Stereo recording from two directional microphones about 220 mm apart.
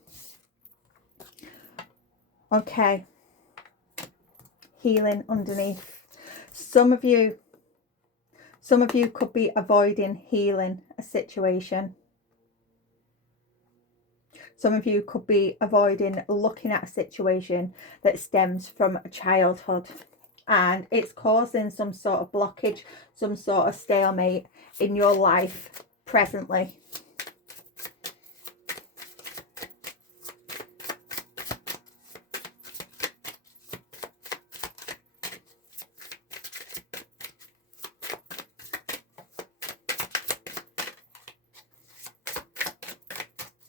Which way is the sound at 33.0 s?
15° left (ahead or behind).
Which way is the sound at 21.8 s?
25° left (ahead or behind).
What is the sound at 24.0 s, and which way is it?
Speech, 40° left (ahead or behind).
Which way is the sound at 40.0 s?
15° left (ahead or behind).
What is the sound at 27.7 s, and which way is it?
Typewriter, 15° left (ahead or behind).